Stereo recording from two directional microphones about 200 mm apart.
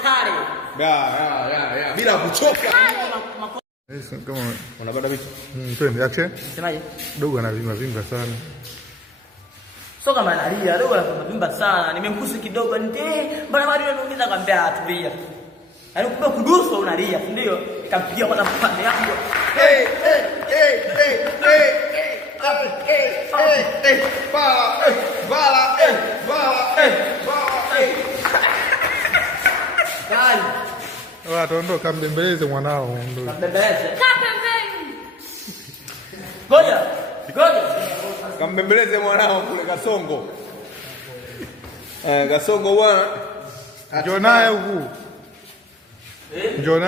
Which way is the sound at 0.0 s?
55° right (ahead or behind).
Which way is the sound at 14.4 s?
Centre (ahead or behind).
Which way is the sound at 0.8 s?
35° left (ahead or behind).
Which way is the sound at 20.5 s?
5° left (ahead or behind).